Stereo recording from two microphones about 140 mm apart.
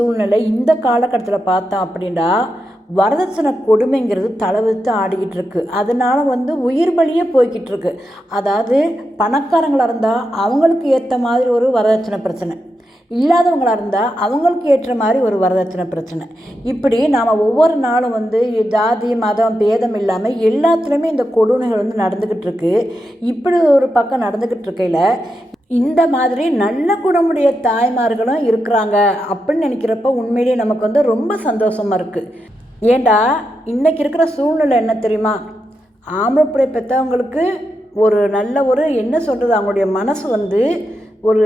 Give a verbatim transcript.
சூழ்நிலை இந்த காலகட்டத்தில் பார்த்தோம் அப்படின்னா வரதட்சணை கொடுமைங்கிறது தலைவித்து ஆடிக்கிட்டு இருக்குது. அதனால் வந்து உயிர் பலியே போய்கிட்டு இருக்கு. அதாவது பணக்காரங்களாக இருந்தால் அவங்களுக்கு ஏற்ற மாதிரி ஒரு வரதட்சணை பிரச்சனை, இல்லாதவங்களாக இருந்தால் அவங்களுக்கு ஏற்ற மாதிரி ஒரு வரதட்சணை பிரச்சனை. இப்படி நாம் ஒவ்வொரு நாளும் வந்து ஜாதி மதம் பேதம் இல்லாமல் எல்லாத்துலேயுமே இந்த கொடுமைகள் வந்து நடந்துக்கிட்டு இருக்கு. இப்படி ஒரு பக்கம் நடந்துக்கிட்டு இருக்கையில் இந்த மாதிரி நல்ல குணமுடைய தாய்மார்களும் இருக்கிறாங்க அப்படின்னு நினைக்கிறப்ப உண்மையிலேயே நமக்கு வந்து ரொம்ப சந்தோஷமாக இருக்குது. ஏண்டா இன்றைக்கி இருக்கிற சூழ்நிலை என்ன தெரியுமா, ஆம்பளை பிள்ளை பெற்றவங்களுக்கு ஒரு நல்ல ஒரு என்ன சொல்கிறது, அவங்களுடைய மனசு வந்து ஒரு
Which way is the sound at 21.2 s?
5° right (ahead or behind).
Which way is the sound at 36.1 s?
60° left (ahead or behind).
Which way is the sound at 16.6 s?
Centre (ahead or behind).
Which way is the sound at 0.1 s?
20° right (ahead or behind).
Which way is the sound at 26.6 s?
15° right (ahead or behind).